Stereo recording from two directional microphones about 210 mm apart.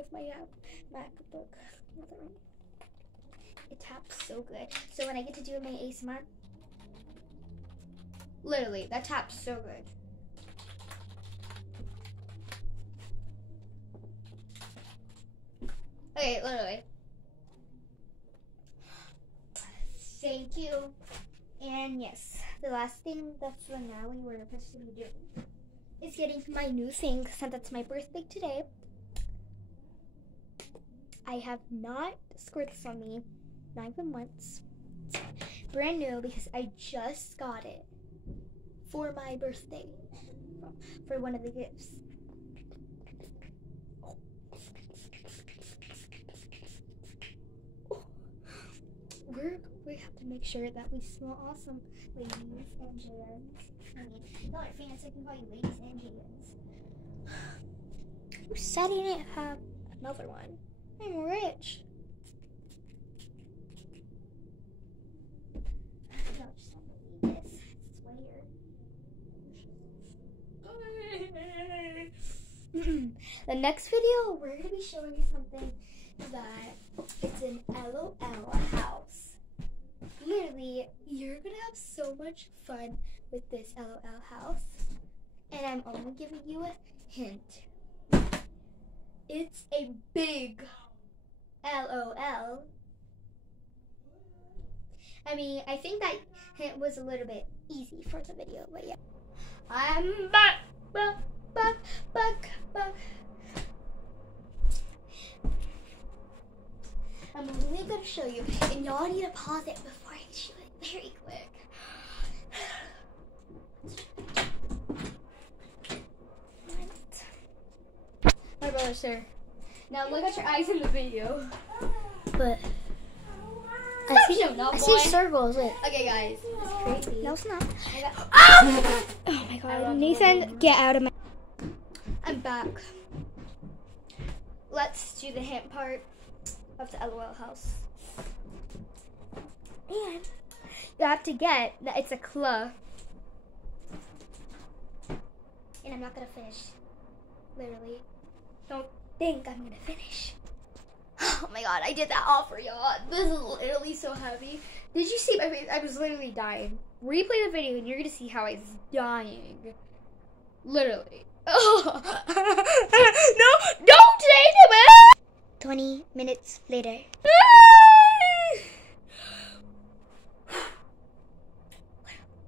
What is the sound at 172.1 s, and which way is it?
Vehicle, 10° left (ahead or behind).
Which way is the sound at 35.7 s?
10° right (ahead or behind).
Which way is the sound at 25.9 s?
55° right (ahead or behind).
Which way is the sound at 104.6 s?
25° right (ahead or behind).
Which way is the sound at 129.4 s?
30° left (ahead or behind).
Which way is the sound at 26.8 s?
30° right (ahead or behind).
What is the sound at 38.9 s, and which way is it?
A woman's voice, centre (ahead or behind).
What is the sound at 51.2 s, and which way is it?
A woman's voice, 55° right (ahead or behind).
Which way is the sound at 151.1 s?
Centre (ahead or behind).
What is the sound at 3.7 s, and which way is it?
A woman's voice, 10° right (ahead or behind).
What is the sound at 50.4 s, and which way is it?
A woman's voice, 20° right (ahead or behind).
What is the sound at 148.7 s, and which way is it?
A woman's voice, centre (ahead or behind).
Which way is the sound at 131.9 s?
Centre (ahead or behind).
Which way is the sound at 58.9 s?
Centre (ahead or behind).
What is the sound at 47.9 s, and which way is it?
Gasp, 5° left (ahead or behind).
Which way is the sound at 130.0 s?
30° left (ahead or behind).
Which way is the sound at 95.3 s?
Centre (ahead or behind).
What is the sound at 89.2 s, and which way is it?
A child's voice, centre (ahead or behind).